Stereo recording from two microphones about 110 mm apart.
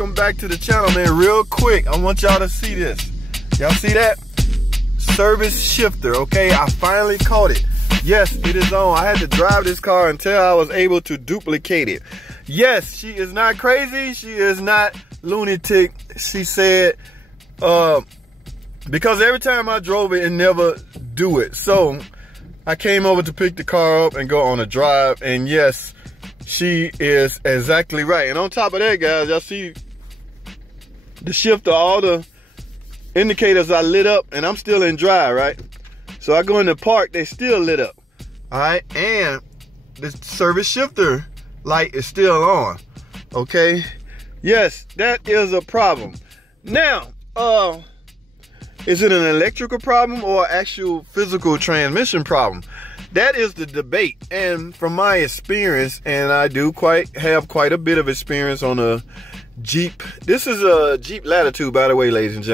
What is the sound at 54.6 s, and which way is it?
Speech, 25° left (ahead or behind).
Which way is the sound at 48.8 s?
40° right (ahead or behind).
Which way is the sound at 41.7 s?
25° right (ahead or behind).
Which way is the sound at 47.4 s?
40° right (ahead or behind).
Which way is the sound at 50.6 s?
50° right (ahead or behind).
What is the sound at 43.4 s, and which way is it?
Speech, 40° right (ahead or behind).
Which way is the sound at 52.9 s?
5° right (ahead or behind).